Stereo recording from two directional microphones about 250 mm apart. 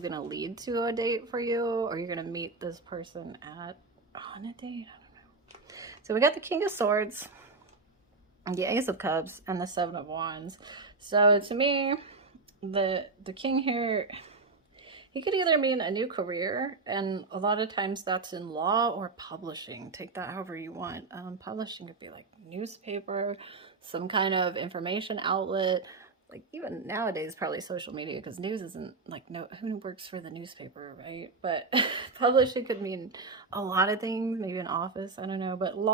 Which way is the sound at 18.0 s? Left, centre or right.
Centre.